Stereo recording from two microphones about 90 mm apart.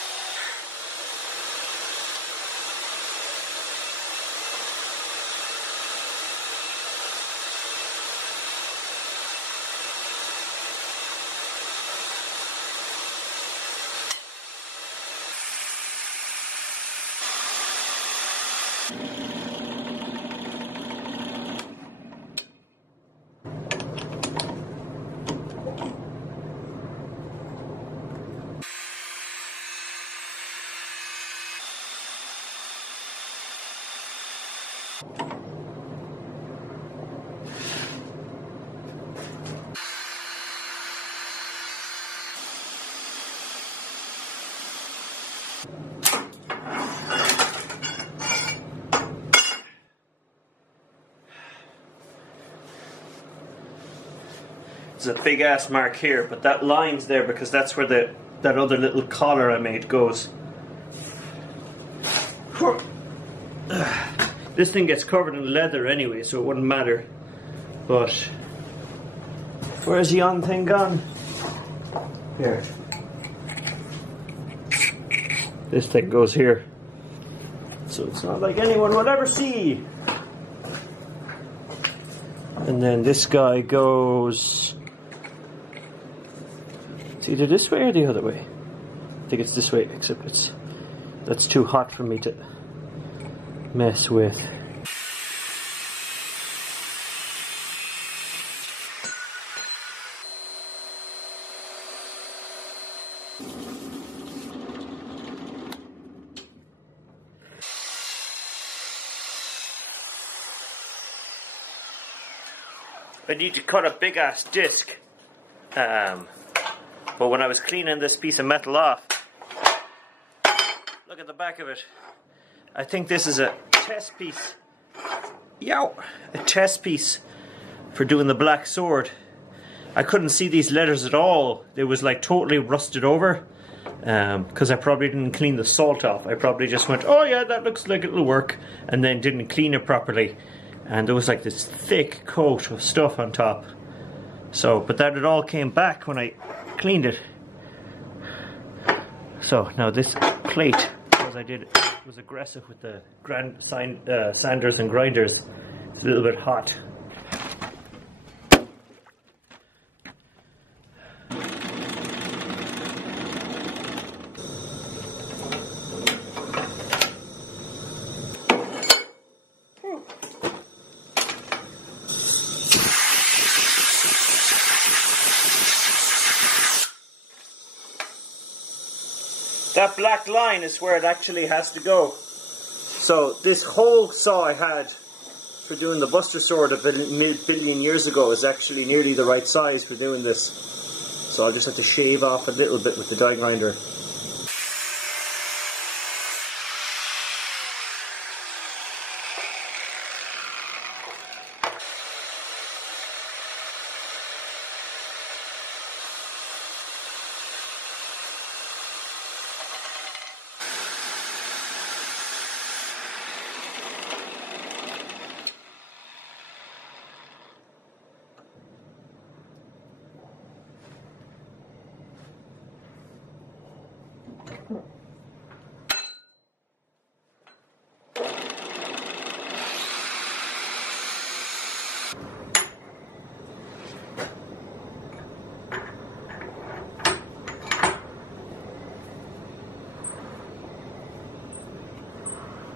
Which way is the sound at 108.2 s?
15° right (ahead or behind).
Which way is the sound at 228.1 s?
15° right (ahead or behind).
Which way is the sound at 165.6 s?
15° left (ahead or behind).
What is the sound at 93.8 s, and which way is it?
Speech, 20° right (ahead or behind).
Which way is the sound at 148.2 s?
20° right (ahead or behind).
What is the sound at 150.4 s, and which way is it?
Speech, 20° right (ahead or behind).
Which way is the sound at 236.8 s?
20° left (ahead or behind).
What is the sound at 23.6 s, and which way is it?
Typing, 15° left (ahead or behind).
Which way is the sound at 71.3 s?
30° left (ahead or behind).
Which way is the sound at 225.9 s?
20° right (ahead or behind).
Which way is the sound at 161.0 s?
20° right (ahead or behind).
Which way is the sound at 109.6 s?
20° right (ahead or behind).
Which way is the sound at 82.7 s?
Centre (ahead or behind).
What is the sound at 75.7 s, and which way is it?
Speech, 15° right (ahead or behind).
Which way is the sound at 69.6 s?
25° left (ahead or behind).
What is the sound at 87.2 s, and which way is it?
Speech, 20° right (ahead or behind).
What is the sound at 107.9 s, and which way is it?
Wood, centre (ahead or behind).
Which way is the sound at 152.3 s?
20° right (ahead or behind).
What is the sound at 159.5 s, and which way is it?
Vehicle, 20° right (ahead or behind).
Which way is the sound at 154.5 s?
20° right (ahead or behind).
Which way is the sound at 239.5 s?
20° right (ahead or behind).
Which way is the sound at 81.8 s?
20° left (ahead or behind).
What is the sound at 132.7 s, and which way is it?
Speech, 10° right (ahead or behind).